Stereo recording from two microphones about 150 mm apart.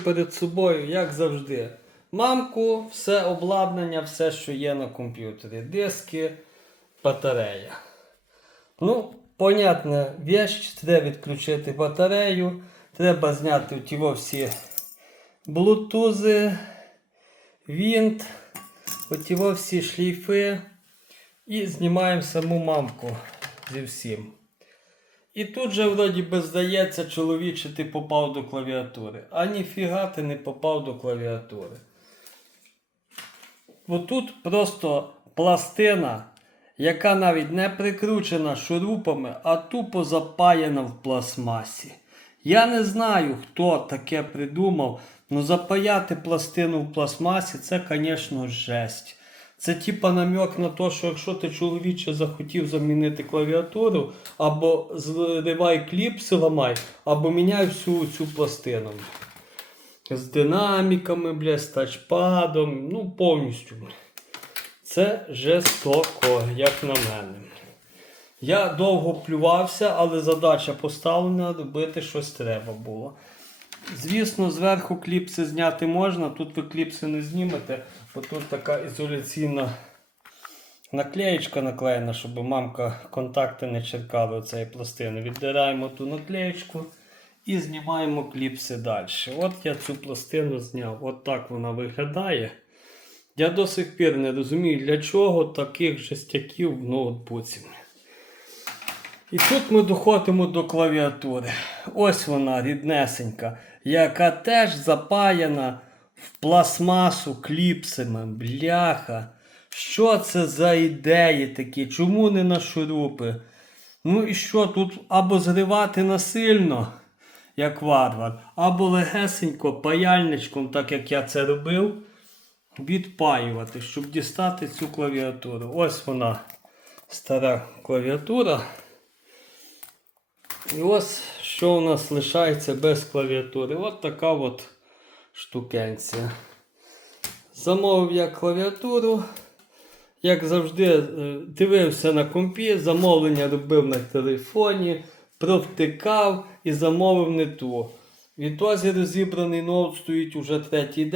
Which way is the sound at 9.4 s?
20° right (ahead or behind).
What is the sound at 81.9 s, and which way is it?
Speech, 5° right (ahead or behind).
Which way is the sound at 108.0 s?
5° right (ahead or behind).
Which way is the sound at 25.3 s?
5° right (ahead or behind).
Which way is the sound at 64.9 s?
10° right (ahead or behind).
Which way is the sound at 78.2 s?
10° right (ahead or behind).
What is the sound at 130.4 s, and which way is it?
Speech, 20° right (ahead or behind).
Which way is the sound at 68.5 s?
5° right (ahead or behind).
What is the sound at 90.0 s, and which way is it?
Speech, 10° right (ahead or behind).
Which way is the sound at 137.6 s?
10° right (ahead or behind).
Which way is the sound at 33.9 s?
15° right (ahead or behind).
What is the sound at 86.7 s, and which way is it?
Speech, 10° right (ahead or behind).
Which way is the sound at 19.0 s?
10° right (ahead or behind).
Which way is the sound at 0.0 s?
20° right (ahead or behind).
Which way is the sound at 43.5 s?
10° right (ahead or behind).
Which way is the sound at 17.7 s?
15° right (ahead or behind).